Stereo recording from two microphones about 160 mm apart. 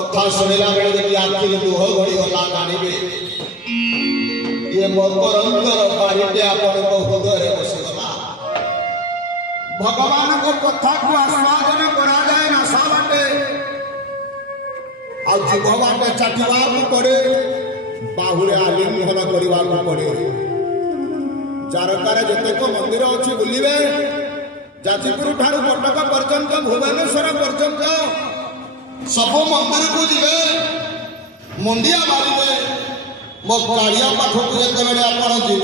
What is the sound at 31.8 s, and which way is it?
A man's voice, 45° right (ahead or behind).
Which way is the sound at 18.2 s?
60° right (ahead or behind).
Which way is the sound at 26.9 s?
60° right (ahead or behind).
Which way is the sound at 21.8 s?
60° right (ahead or behind).